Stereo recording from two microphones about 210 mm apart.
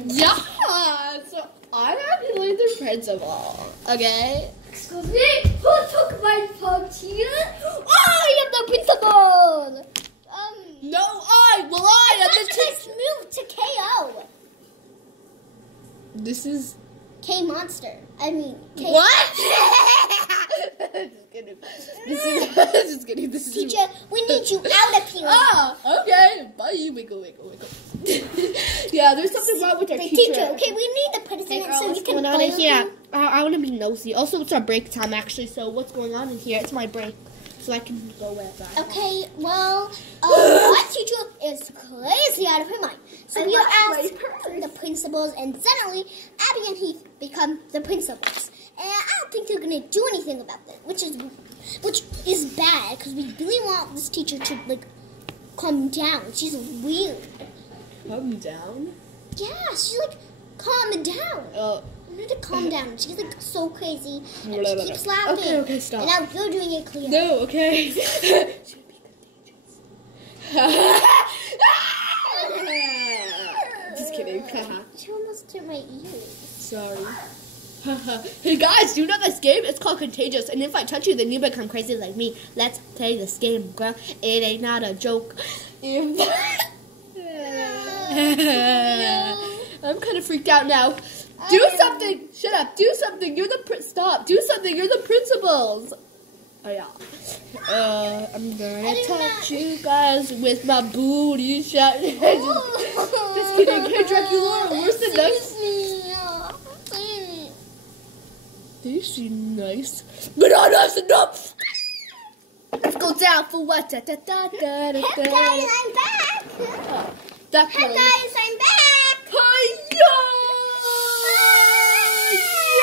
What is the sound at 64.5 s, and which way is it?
A child's voice, 40° right (ahead or behind).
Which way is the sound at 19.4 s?
40° right (ahead or behind).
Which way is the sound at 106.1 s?
35° right (ahead or behind).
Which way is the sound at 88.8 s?
35° right (ahead or behind).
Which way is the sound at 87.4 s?
40° right (ahead or behind).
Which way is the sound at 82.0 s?
40° right (ahead or behind).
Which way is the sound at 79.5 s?
40° right (ahead or behind).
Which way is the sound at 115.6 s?
30° right (ahead or behind).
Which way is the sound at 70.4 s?
45° right (ahead or behind).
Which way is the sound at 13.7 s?
35° right (ahead or behind).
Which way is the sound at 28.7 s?
40° right (ahead or behind).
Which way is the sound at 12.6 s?
10° right (ahead or behind).